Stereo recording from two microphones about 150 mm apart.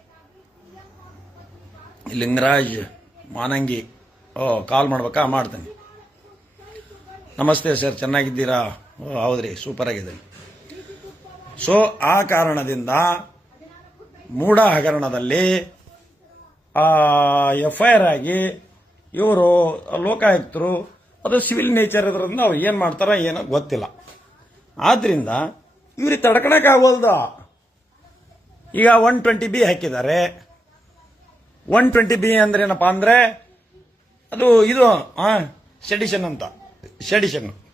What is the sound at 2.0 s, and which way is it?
A man's voice, 5° left (ahead or behind).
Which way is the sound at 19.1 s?
10° left (ahead or behind).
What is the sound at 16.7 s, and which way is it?
A man's voice, 10° left (ahead or behind).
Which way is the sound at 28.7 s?
10° left (ahead or behind).